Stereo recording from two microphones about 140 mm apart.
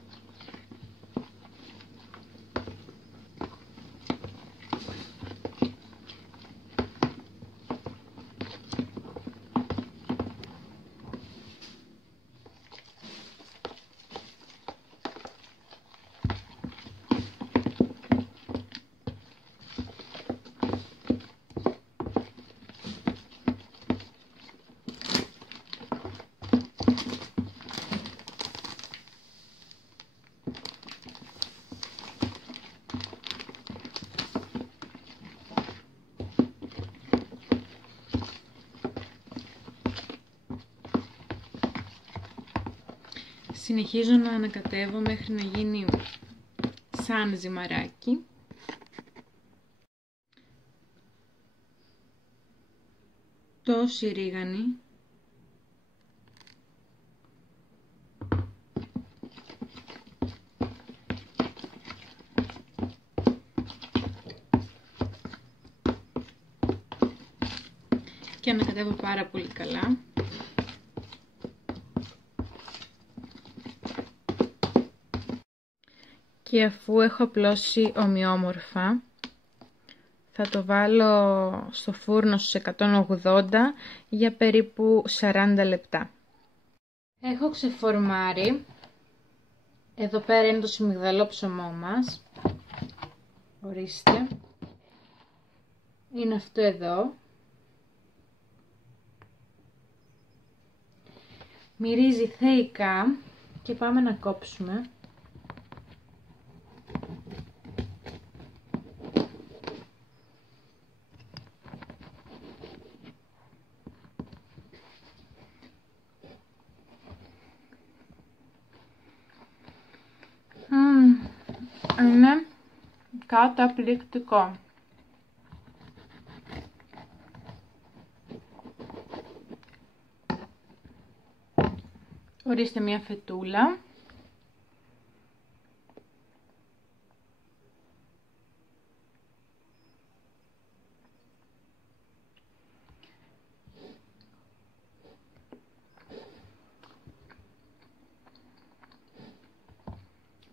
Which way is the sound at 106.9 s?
5° right (ahead or behind).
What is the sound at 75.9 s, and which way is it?
Speech, 10° left (ahead or behind).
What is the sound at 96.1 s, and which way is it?
Speech, 5° right (ahead or behind).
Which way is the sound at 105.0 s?
Centre (ahead or behind).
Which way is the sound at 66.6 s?
10° right (ahead or behind).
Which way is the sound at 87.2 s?
Centre (ahead or behind).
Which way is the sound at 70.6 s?
10° left (ahead or behind).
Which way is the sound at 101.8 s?
5° right (ahead or behind).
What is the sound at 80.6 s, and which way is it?
Speech, 10° left (ahead or behind).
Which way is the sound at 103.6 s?
15° right (ahead or behind).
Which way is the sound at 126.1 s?
5° right (ahead or behind).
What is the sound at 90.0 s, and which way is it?
Speech, 5° right (ahead or behind).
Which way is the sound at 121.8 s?
5° right (ahead or behind).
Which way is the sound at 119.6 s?
Centre (ahead or behind).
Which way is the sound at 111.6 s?
Centre (ahead or behind).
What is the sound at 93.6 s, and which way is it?
Speech, 5° right (ahead or behind).